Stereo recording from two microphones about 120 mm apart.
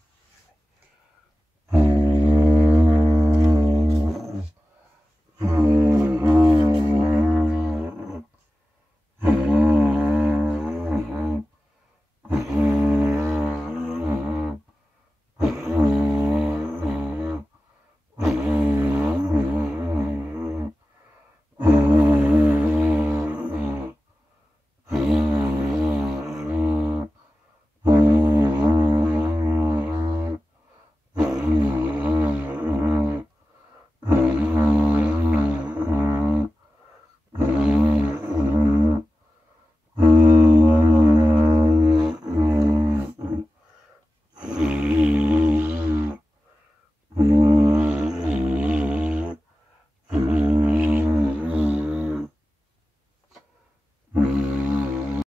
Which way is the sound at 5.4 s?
25° right (ahead or behind).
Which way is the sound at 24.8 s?
5° right (ahead or behind).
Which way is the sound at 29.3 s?
25° right (ahead or behind).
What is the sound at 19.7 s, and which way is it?
Music, 20° right (ahead or behind).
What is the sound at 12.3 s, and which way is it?
Music, 5° right (ahead or behind).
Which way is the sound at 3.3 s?
25° right (ahead or behind).